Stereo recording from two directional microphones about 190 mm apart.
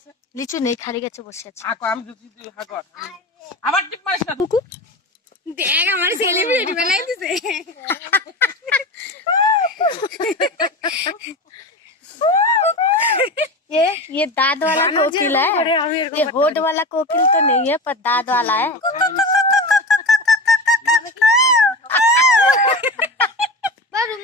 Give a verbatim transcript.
লিচু নেই, খালি গাছে বসে আছে। আবার টিপ মারিস না কুকু। দেখ আমার সেলিব্রিটি বানাই দিছে। ये ये दाद वाला कोकिल है, ये होठ वाला कोकिल तो नहीं है पर दाद वाला है।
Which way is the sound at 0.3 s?
15° left (ahead or behind).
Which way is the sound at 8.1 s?
10° left (ahead or behind).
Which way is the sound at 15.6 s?
25° left (ahead or behind).